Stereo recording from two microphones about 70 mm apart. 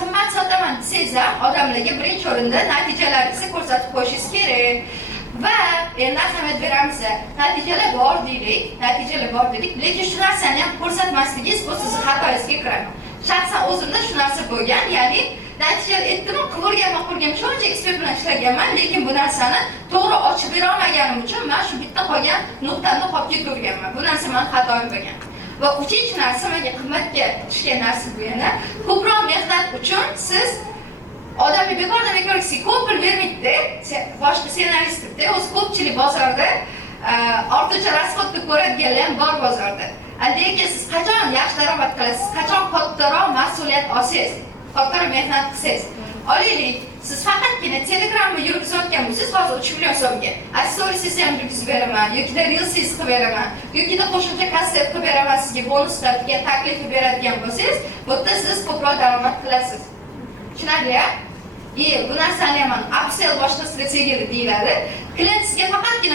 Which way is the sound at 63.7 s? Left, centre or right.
Right.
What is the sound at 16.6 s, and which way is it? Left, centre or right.
A woman's voice, right.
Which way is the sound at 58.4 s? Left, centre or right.
Right.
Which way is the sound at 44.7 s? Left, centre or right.
Right.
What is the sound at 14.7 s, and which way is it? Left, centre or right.
A woman's voice, right.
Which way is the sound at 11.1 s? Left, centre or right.
Right.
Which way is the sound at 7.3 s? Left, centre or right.
Right.